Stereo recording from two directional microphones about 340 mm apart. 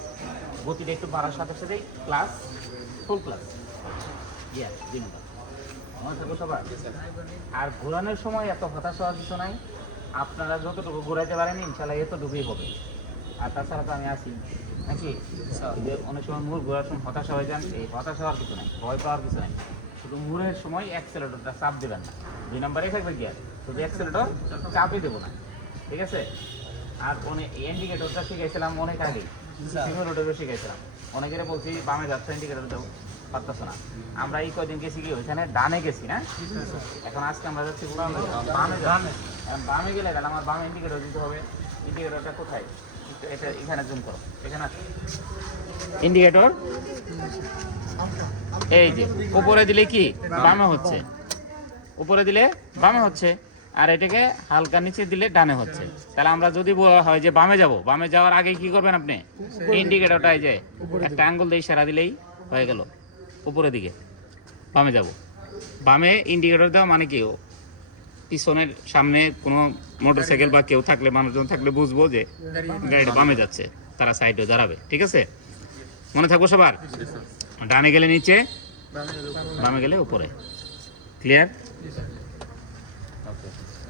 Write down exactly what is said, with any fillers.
গতিটা একটু বাড়ার সাথে সাথেই ক্লাস ফুল ক্লাস ইয়া দিন মনে থাকবো সবার। আর ঘোরানোর সময় এত হতাশ হওয়ার কিছু নাই, আপনারা যতটুকু ঘোরাইতে পারেন ইনশাল্লাহ এতটুকুই হবে। আর তাছাড়া তো আমি আছি নাকি, যে অনেক সময় মূল ঘোরার সময় হতাশ হয়ে যান, এই হতাশ হওয়ার কিছু নাই, ভয় পাওয়ার কিছু নাই। শুধু মুড়ের সময় অ্যাক্সেলেটরটা চাপ দেবেন না, দুই নাম্বারে থাকবে গিয়ার, শুধু অ্যাক্সেলেটর চাপই দেবো না, ঠিক আছে। আর অনেক ইন্ডিকেটরটা শিখাইছিলাম অনেক আগেই, সিমিউলেটরও শিখাইছিলাম, অনেকের বলছি বামে যাচ্ছে ইন্ডিকেটর দেবো পারতেছে না। আমরা এই কদিন গেছি কি ওইখানে ডানে গেছি না, এখন আজকে আমরা যাচ্ছি বামে। বামে গেলে গেলে আমার বামে ইন্ডিকেটর দিতে হবে। ইন্ডিকেটরটা কোথায়, এটা এখানে জুম করো, এখানে আছে ইন্ডিকেটর, এই যে উপরে দিলে কি বামে হচ্ছে, উপরে দিলে বামে হচ্ছে, আর এটাকে হালকা নিচে দিলে ডানে হচ্ছে। তাহলে আমরা যদি হয় যে বামে যাব, বামে যাওয়ার আগে কি করবেন আপনি ইন্ডিকেটরটা এই যে একটা আঙ্গুল দিয়ে ইশারা দিলেই হয়ে গেল উপরের দিকে বামে যাব। বামে ইন্ডিকেটর দেওয়া মানে কি, পিছনের সামনে কোনো মোটরসাইকেল বা কেউ থাকলে মানুষজন থাকলে বুঝবো যে গাড়িটা বামে যাচ্ছে, তারা সাইডে দাঁড়াবে, ঠিক আছে। মনে থাকবো সবার। ডানে গেলে নিচে, বামে গেলে উপরে, ক্লিয়ার।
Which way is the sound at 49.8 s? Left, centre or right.
Left.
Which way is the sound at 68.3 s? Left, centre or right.
Left.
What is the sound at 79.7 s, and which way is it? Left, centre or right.
A man's voice, left.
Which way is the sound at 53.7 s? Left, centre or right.
Centre.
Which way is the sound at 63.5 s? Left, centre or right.
Centre.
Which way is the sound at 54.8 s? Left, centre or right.
Left.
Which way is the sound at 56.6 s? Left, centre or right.
Centre.